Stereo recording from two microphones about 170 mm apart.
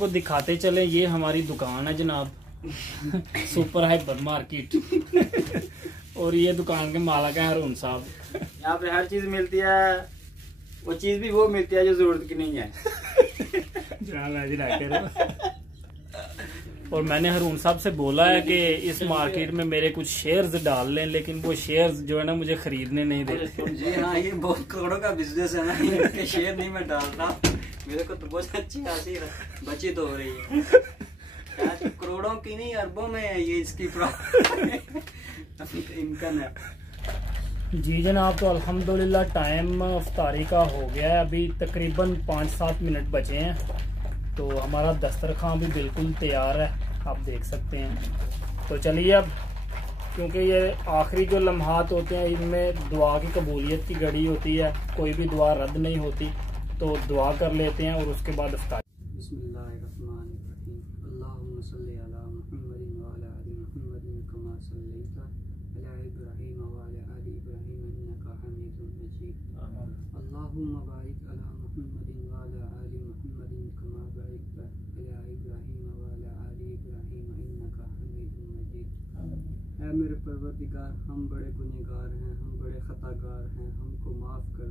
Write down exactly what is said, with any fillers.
को दिखाते चले, ये हमारी दुकान है जनाब, सुपर हाइपर मार्केट। और ये दुकान के मालिक है हरून साहब। यहाँ पे हर चीज मिलती है, वो चीज भी वो मिलती है जो जरूरत की नहीं है। और मैंने हरून साहब से बोला है कि इस मार्केट में मेरे कुछ शेयर्स डाल लें, लेकिन वो शेयर्स जो है ना मुझे खरीदने नहीं देते। जी हाँ, ये बहुत करोड़ों का बिजनेस है ना, इनके शेयर नहीं मैं डालता। मेरे को तो बहुत अच्छी खासी बचत हो रही है, करोड़ों की नहीं अरबों में ये इसकी इनकम है। जी जनाब, तो अल्हम्दुलिल्लाह टाइम इफ्तारी का हो गया है, अभी तकरीबन पाँच सात मिनट बचे हैं। तो हमारा दस्तरखान भी बिल्कुल तैयार है, आप देख सकते हैं। तो चलिए अब, क्योंकि ये आखिरी जो लम्हात होते हैं इनमें दुआ की कबूलियत की घड़ी होती है, कोई भी दुआ रद्द नहीं होती, तो दुआ कर लेते हैं और उसके बाद इफ्तार। मेरे परवरदिगार, हम बड़े गुनहगार हैं, हम बड़े खतागार हैं, हमको माफ़ कर।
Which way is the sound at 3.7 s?
30° right (ahead or behind).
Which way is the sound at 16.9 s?
15° right (ahead or behind).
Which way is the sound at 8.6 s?
15° left (ahead or behind).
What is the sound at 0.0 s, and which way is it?
Speech, 15° right (ahead or behind).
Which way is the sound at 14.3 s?
25° right (ahead or behind).